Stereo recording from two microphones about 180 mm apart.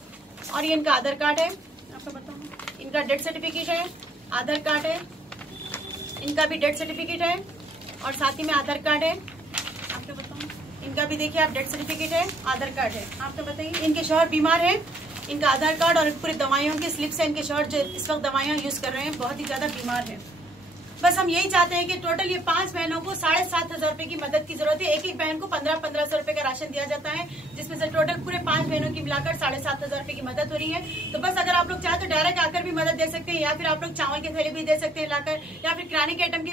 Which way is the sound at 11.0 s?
10° right (ahead or behind).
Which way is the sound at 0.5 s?
5° right (ahead or behind).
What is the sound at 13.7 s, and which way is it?
A woman's voice, 5° right (ahead or behind).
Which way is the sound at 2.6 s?
5° right (ahead or behind).